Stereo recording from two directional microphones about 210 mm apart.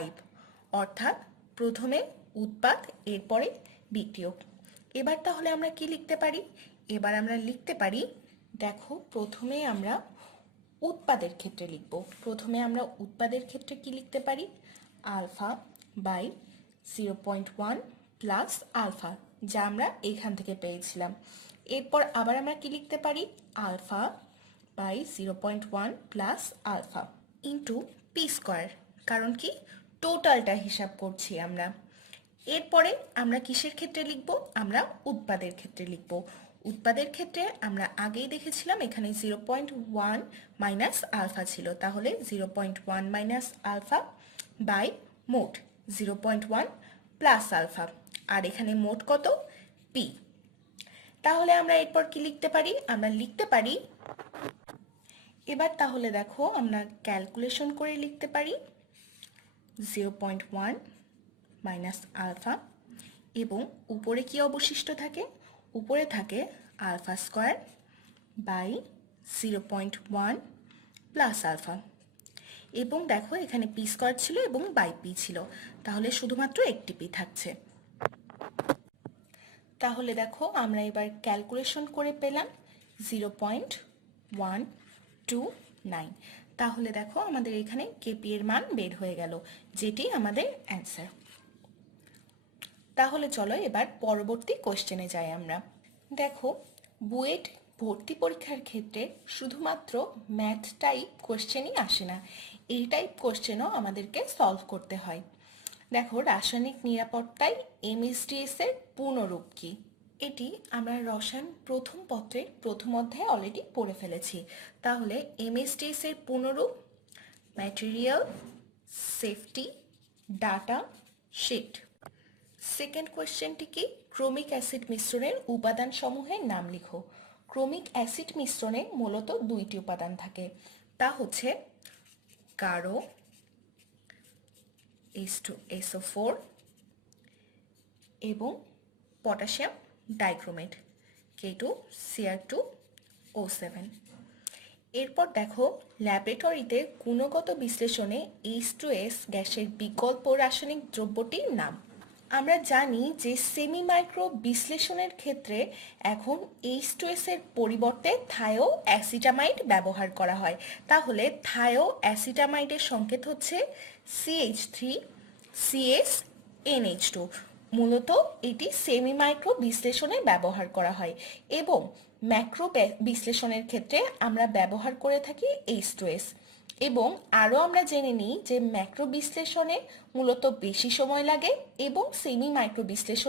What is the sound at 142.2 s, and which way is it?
A woman's voice, 40° left (ahead or behind).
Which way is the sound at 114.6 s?
40° left (ahead or behind).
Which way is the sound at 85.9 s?
35° left (ahead or behind).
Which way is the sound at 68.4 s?
30° left (ahead or behind).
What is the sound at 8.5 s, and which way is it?
A woman's voice, 30° left (ahead or behind).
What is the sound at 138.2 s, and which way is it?
A woman's voice, 30° left (ahead or behind).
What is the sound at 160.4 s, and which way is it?
A woman's voice, 35° left (ahead or behind).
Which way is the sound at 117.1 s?
40° left (ahead or behind).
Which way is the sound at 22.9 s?
25° left (ahead or behind).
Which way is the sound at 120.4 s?
30° left (ahead or behind).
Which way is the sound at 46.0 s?
40° left (ahead or behind).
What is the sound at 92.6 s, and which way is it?
Speech, 30° left (ahead or behind).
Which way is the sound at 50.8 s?
30° left (ahead or behind).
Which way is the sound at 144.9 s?
40° left (ahead or behind).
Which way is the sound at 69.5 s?
40° left (ahead or behind).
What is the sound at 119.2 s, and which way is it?
A woman's voice, 40° left (ahead or behind).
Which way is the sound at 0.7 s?
45° left (ahead or behind).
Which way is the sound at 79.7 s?
30° left (ahead or behind).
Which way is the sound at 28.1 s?
40° left (ahead or behind).